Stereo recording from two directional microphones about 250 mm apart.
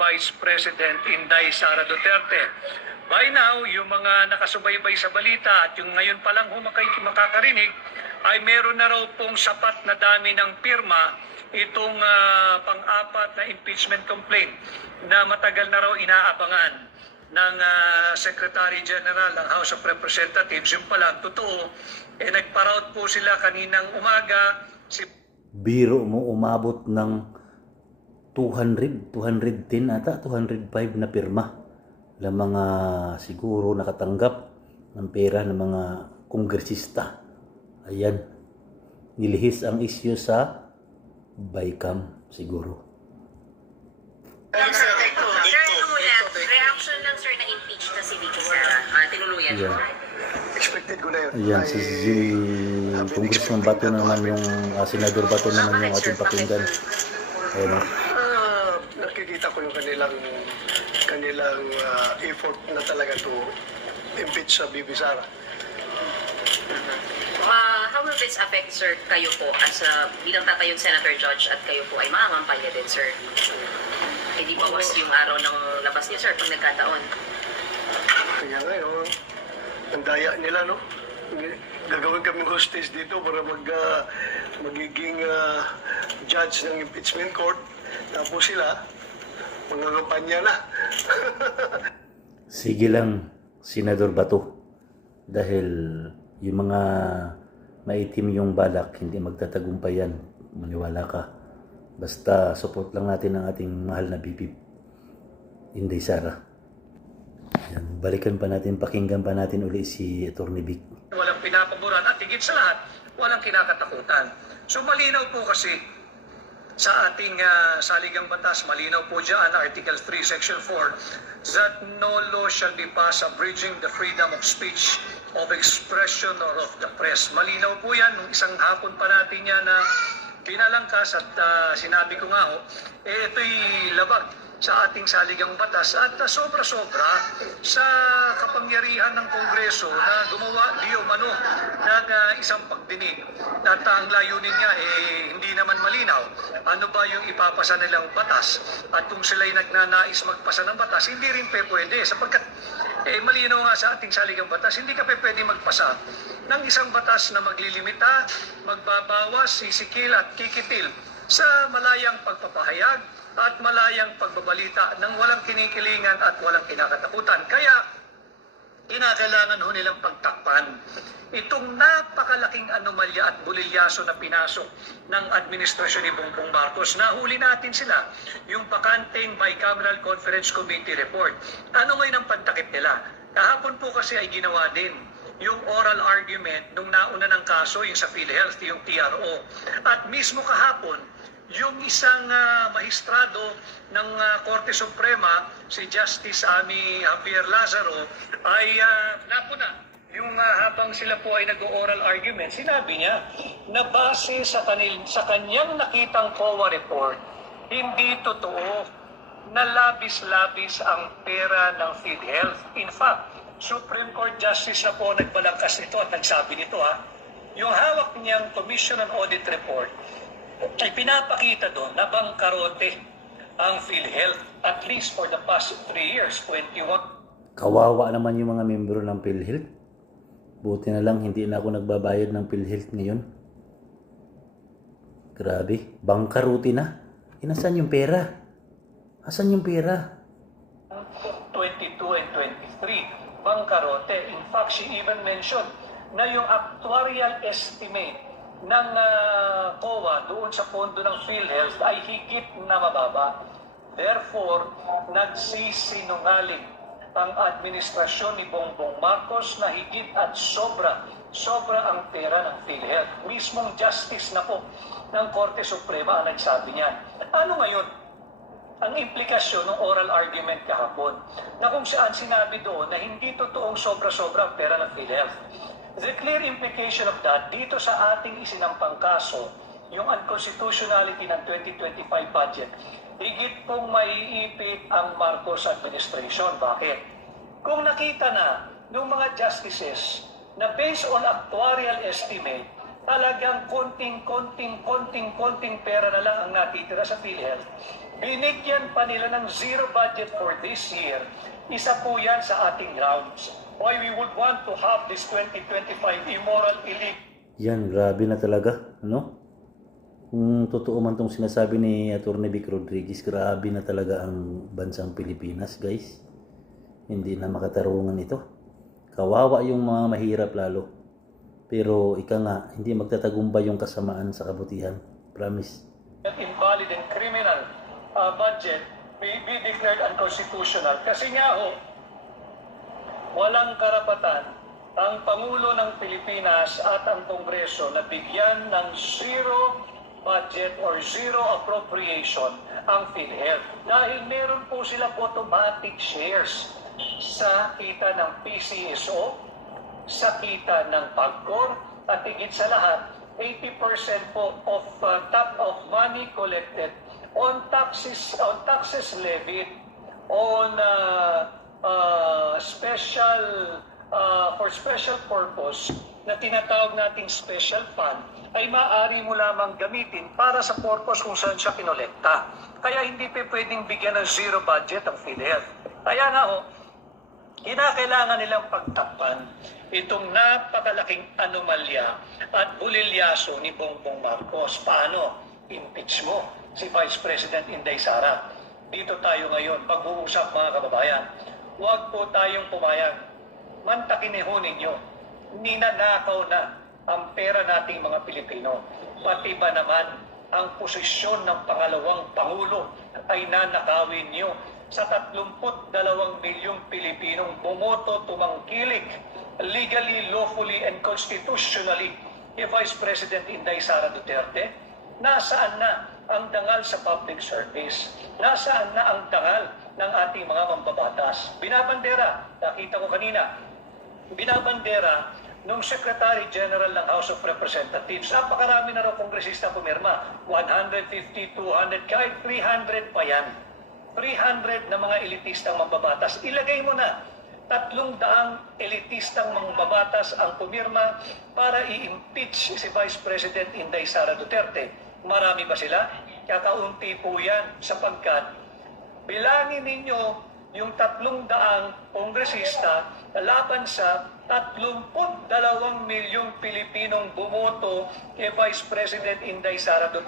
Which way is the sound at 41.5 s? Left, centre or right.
Centre.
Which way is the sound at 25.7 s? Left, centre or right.
Centre.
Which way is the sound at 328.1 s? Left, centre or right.
Right.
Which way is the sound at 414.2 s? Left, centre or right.
Right.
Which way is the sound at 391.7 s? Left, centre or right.
Right.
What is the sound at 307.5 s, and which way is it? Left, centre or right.
Speech, centre.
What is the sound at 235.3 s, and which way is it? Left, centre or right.
Speech, centre.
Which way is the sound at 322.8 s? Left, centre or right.
Centre.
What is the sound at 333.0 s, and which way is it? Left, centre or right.
A man's voice, right.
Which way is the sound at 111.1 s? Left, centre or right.
Right.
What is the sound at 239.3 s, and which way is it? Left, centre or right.
Speech, centre.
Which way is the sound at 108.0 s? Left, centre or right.
Centre.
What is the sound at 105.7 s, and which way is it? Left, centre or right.
Speech, centre.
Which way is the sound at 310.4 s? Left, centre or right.
Centre.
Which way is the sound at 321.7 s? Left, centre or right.
Centre.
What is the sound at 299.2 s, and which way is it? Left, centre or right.
A man's voice, right.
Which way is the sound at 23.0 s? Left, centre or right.
Right.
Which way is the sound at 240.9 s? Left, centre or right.
Right.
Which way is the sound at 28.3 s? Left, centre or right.
Centre.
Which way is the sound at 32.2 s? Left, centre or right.
Centre.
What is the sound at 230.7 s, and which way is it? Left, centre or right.
Speech, centre.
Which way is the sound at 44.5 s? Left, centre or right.
Right.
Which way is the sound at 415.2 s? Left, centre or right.
Right.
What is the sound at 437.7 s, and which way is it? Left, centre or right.
A man's voice, right.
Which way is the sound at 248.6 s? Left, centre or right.
Right.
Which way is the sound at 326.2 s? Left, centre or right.
Right.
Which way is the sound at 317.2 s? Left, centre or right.
Centre.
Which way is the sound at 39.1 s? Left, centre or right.
Centre.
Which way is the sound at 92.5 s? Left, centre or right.
Centre.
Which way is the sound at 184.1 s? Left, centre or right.
Right.